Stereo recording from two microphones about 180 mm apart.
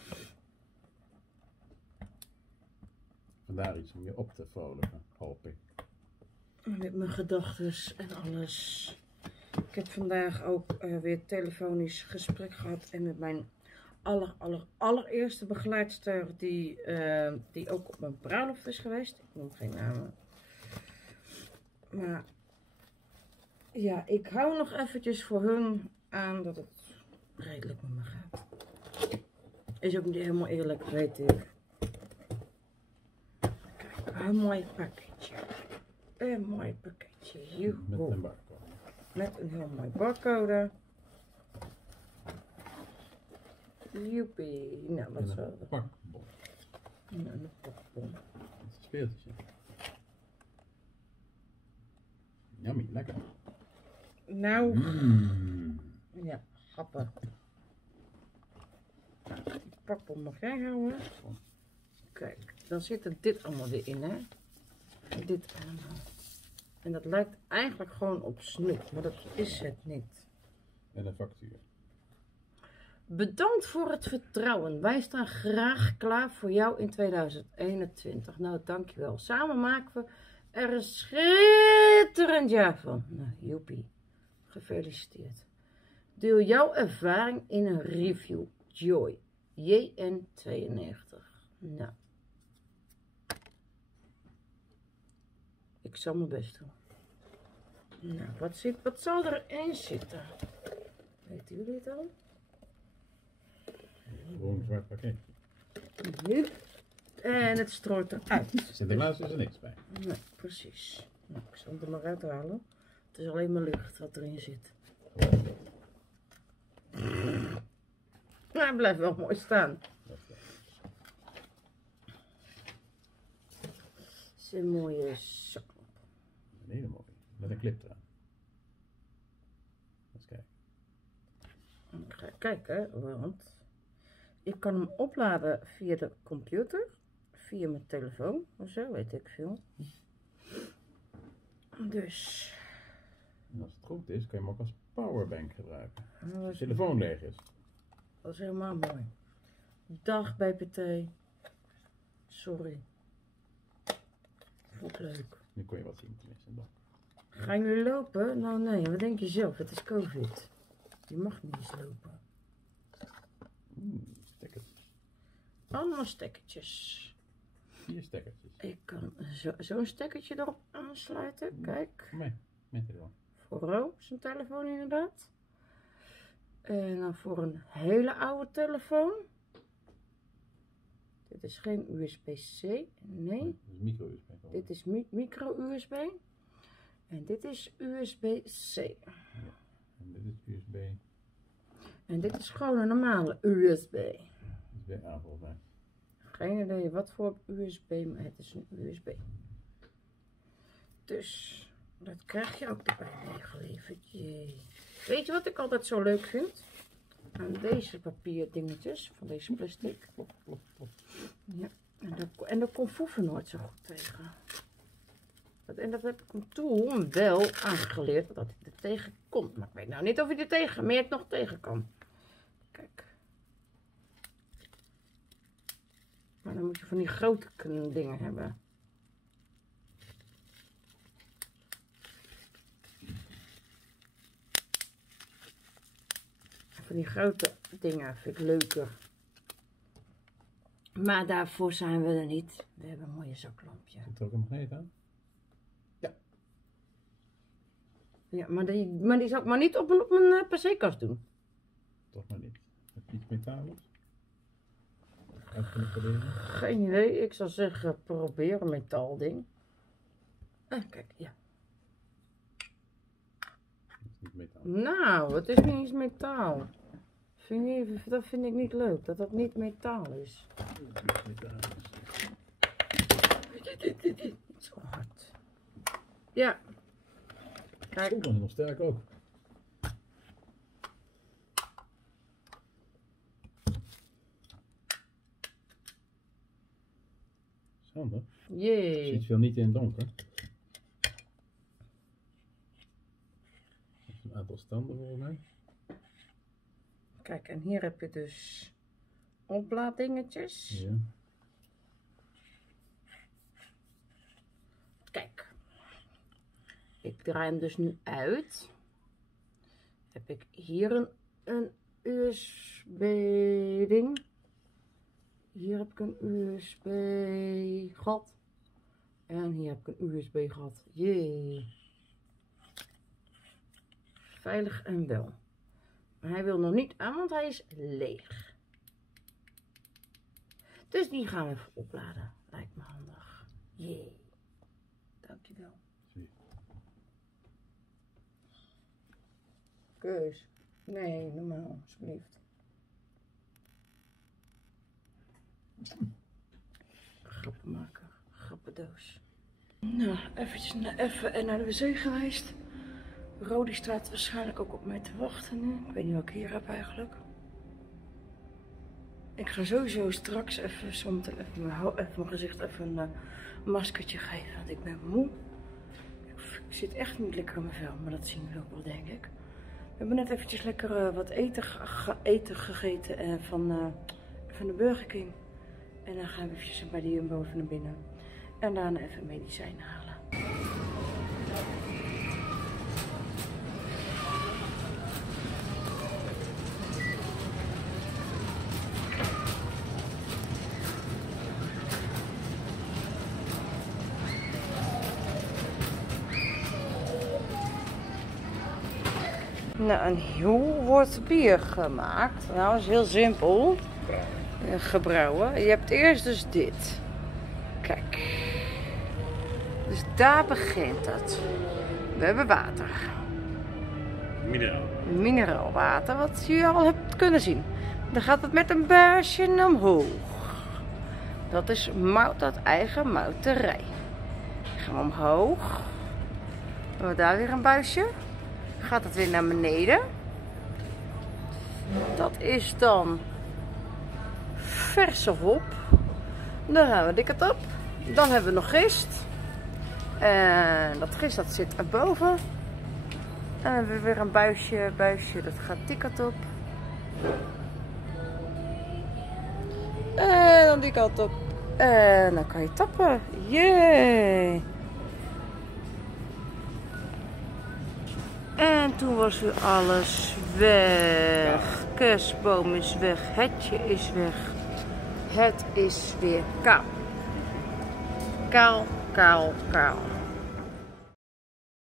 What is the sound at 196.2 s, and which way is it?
Speech, 15° right (ahead or behind).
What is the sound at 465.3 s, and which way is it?
Speech, 20° left (ahead or behind).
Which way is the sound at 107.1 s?
10° right (ahead or behind).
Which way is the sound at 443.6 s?
15° left (ahead or behind).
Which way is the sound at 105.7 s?
5° left (ahead or behind).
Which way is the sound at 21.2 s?
10° right (ahead or behind).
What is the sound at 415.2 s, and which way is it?
Speech, centre (ahead or behind).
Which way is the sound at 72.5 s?
Centre (ahead or behind).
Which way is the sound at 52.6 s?
20° left (ahead or behind).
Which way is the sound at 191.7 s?
5° right (ahead or behind).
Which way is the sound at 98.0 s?
Centre (ahead or behind).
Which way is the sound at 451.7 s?
25° left (ahead or behind).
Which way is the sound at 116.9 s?
5° right (ahead or behind).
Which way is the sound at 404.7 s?
Centre (ahead or behind).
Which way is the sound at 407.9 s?
Centre (ahead or behind).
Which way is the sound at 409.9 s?
5° right (ahead or behind).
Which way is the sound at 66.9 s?
10° right (ahead or behind).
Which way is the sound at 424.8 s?
5° left (ahead or behind).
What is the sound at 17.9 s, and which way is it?
Speech, 15° right (ahead or behind).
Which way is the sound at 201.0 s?
5° right (ahead or behind).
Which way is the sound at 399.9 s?
5° left (ahead or behind).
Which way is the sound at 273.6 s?
10° right (ahead or behind).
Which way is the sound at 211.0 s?
5° right (ahead or behind).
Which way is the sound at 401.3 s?
Centre (ahead or behind).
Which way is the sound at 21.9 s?
10° right (ahead or behind).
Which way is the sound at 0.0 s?
10° right (ahead or behind).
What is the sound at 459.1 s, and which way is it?
Speech, 10° left (ahead or behind).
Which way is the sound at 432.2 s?
10° left (ahead or behind).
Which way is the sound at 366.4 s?
10° left (ahead or behind).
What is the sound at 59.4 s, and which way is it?
Speech, 5° right (ahead or behind).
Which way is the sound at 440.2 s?
15° left (ahead or behind).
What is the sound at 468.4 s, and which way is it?
Speech, 15° left (ahead or behind).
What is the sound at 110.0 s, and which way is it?
Speech, centre (ahead or behind).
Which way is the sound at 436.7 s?
15° left (ahead or behind).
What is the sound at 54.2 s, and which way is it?
Speech, 5° right (ahead or behind).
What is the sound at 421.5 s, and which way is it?
Speech, 5° left (ahead or behind).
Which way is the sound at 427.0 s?
Centre (ahead or behind).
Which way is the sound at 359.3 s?
5° left (ahead or behind).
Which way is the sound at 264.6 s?
10° right (ahead or behind).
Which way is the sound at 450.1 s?
30° left (ahead or behind).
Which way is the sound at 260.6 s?
5° right (ahead or behind).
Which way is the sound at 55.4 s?
20° left (ahead or behind).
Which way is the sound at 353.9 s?
Centre (ahead or behind).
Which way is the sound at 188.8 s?
15° right (ahead or behind).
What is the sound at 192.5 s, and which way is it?
Speech, 5° right (ahead or behind).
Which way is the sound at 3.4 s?
20° left (ahead or behind).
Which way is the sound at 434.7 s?
15° left (ahead or behind).